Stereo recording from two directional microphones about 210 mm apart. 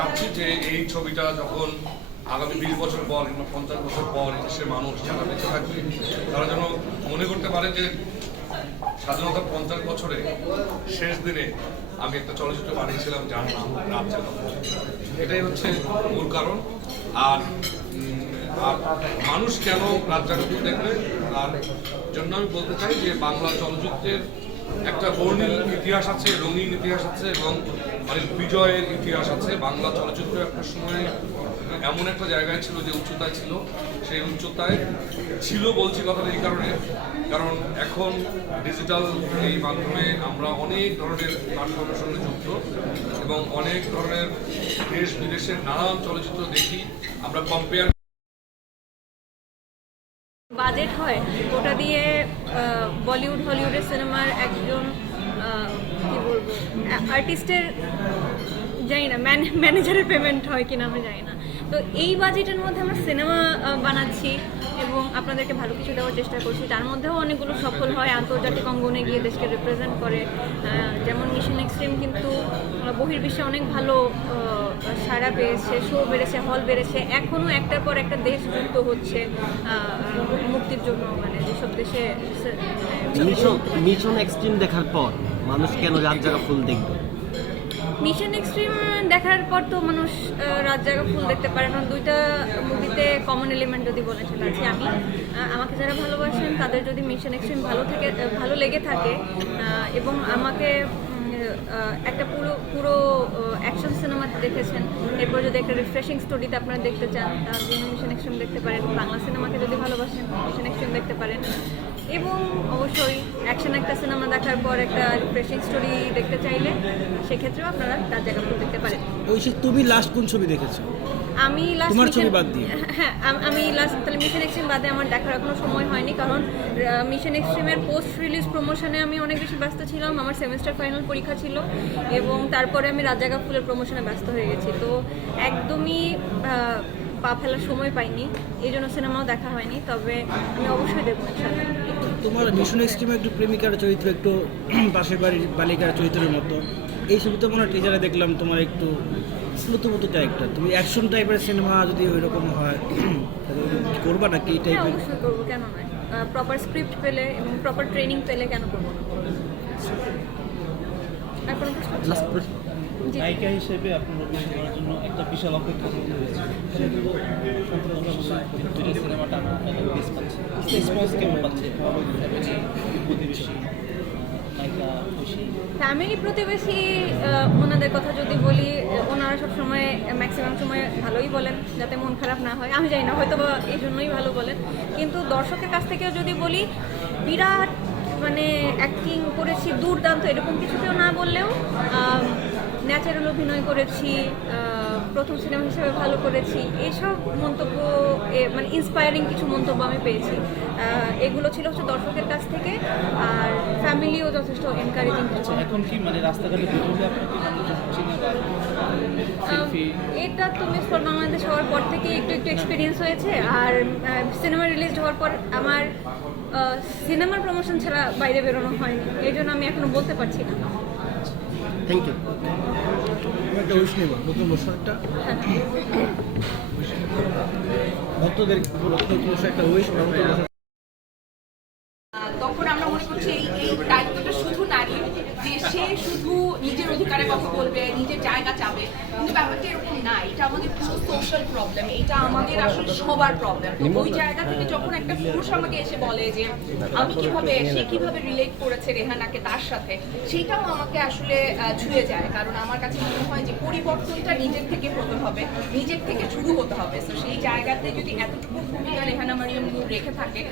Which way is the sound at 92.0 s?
Centre (ahead or behind).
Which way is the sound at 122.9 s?
Centre (ahead or behind).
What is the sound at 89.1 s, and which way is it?
Speech, centre (ahead or behind).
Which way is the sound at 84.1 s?
15° right (ahead or behind).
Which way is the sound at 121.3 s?
Centre (ahead or behind).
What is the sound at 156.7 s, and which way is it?
Speech, 5° left (ahead or behind).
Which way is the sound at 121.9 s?
50° left (ahead or behind).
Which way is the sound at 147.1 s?
50° left (ahead or behind).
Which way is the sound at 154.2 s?
45° left (ahead or behind).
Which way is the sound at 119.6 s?
50° left (ahead or behind).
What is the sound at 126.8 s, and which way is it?
A woman's voice, centre (ahead or behind).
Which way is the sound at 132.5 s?
Centre (ahead or behind).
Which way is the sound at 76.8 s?
Centre (ahead or behind).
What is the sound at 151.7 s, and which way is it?
A man's voice, 45° left (ahead or behind).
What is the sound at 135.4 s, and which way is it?
A woman's voice, centre (ahead or behind).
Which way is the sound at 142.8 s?
45° left (ahead or behind).